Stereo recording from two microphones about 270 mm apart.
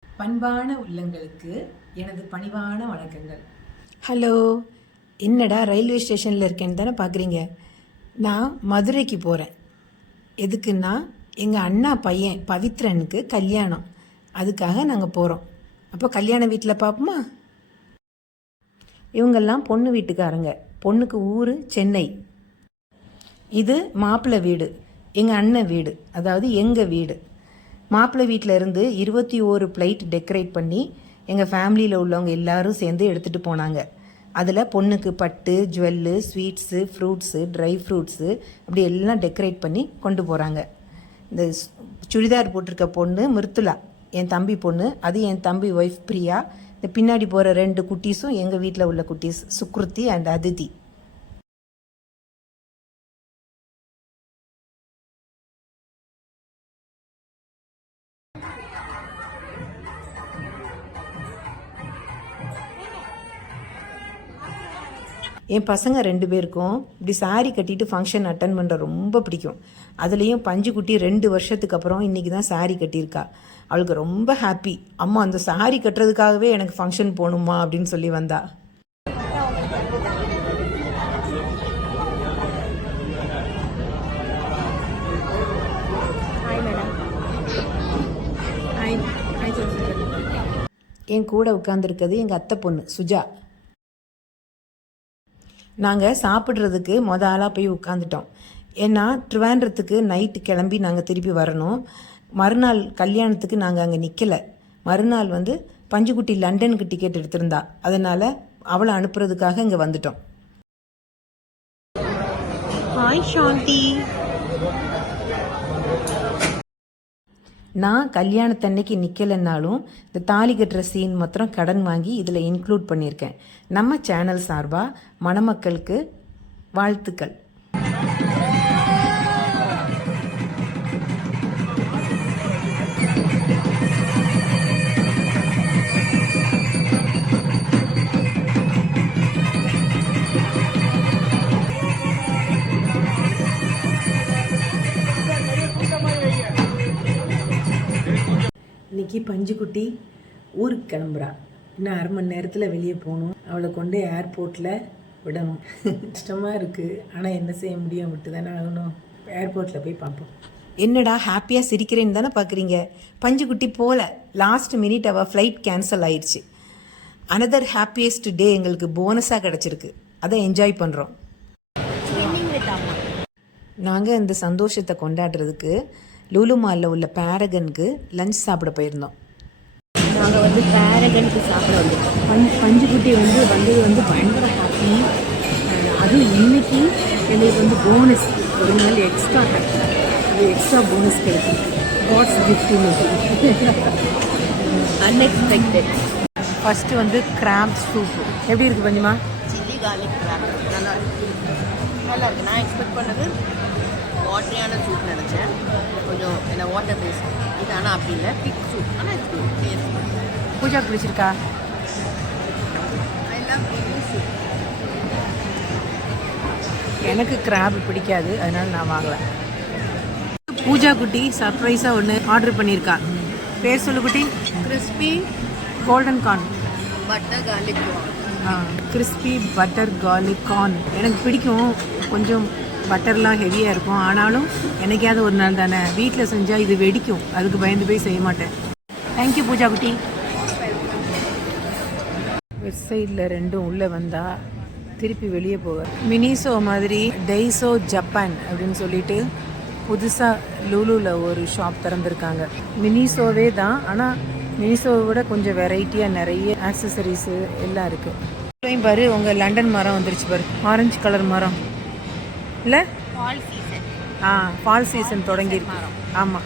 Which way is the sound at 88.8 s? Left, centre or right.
Centre.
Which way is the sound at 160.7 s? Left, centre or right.
Centre.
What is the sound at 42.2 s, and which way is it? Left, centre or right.
Speech, centre.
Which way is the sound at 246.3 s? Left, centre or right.
Centre.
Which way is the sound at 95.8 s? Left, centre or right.
Centre.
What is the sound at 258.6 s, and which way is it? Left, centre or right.
A woman's voice, centre.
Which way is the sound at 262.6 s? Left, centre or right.
Centre.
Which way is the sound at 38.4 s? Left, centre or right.
Centre.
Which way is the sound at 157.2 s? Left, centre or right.
Centre.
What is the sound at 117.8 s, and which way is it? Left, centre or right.
A woman's voice, centre.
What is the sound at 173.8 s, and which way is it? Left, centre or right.
A woman's voice, centre.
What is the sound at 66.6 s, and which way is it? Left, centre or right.
A woman's voice, centre.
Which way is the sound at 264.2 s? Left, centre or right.
Centre.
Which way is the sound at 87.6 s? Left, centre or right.
Centre.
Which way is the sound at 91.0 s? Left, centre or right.
Centre.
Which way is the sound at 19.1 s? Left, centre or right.
Centre.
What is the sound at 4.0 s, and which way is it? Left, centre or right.
A woman's voice, centre.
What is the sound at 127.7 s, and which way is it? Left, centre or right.
Music, centre.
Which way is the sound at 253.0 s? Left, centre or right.
Centre.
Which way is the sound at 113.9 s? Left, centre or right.
Centre.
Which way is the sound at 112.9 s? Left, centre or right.
Left.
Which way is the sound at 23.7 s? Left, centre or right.
Centre.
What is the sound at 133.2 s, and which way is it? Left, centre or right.
Music, centre.